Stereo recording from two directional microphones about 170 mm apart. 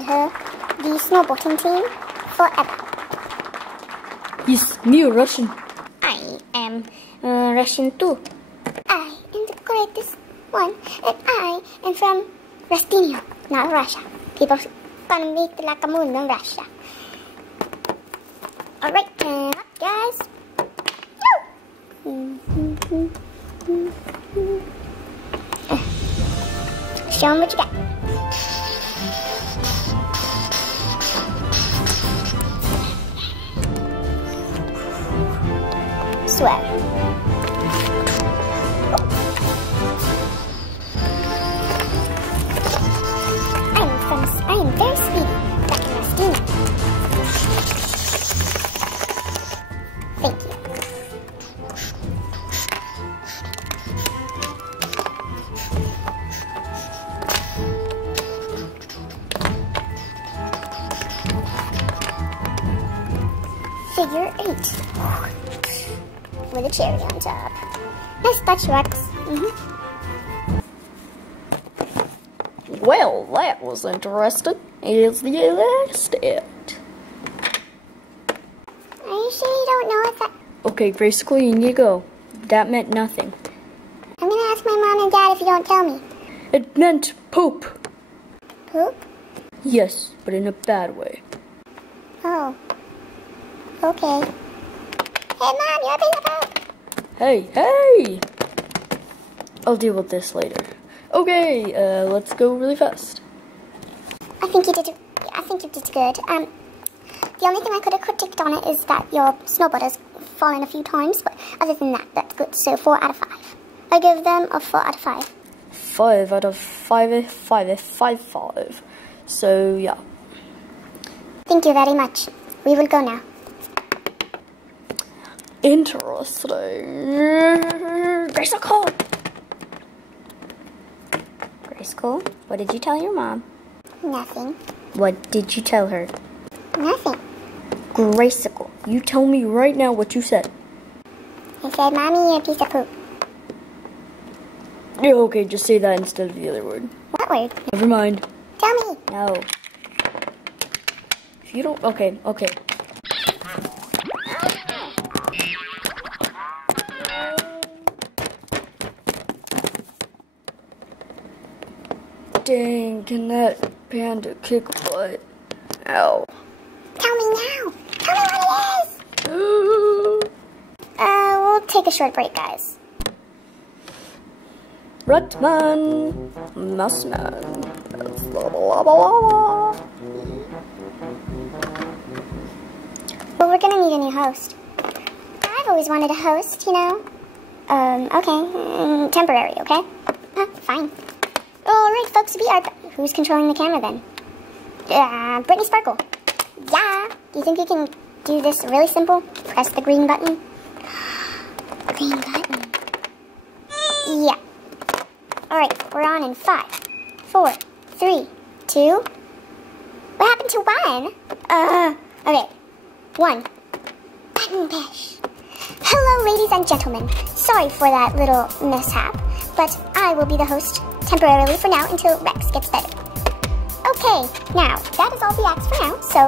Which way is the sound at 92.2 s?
10° right (ahead or behind).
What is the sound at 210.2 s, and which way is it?
Speech, centre (ahead or behind).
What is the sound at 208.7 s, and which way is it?
Speech, centre (ahead or behind).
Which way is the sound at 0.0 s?
5° left (ahead or behind).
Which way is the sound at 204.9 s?
Centre (ahead or behind).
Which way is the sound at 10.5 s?
10° left (ahead or behind).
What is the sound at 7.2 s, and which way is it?
Speech, 10° left (ahead or behind).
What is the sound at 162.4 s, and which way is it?
Speech, 10° right (ahead or behind).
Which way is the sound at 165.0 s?
5° right (ahead or behind).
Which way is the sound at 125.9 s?
10° right (ahead or behind).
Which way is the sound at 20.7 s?
10° left (ahead or behind).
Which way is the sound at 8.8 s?
10° left (ahead or behind).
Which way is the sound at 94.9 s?
5° left (ahead or behind).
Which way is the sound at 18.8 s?
10° left (ahead or behind).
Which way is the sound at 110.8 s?
Centre (ahead or behind).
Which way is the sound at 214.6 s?
5° right (ahead or behind).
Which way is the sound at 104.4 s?
5° right (ahead or behind).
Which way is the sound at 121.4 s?
5° right (ahead or behind).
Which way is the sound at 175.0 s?
10° right (ahead or behind).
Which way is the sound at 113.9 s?
5° right (ahead or behind).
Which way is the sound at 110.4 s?
25° left (ahead or behind).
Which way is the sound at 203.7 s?
Centre (ahead or behind).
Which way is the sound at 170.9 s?
5° right (ahead or behind).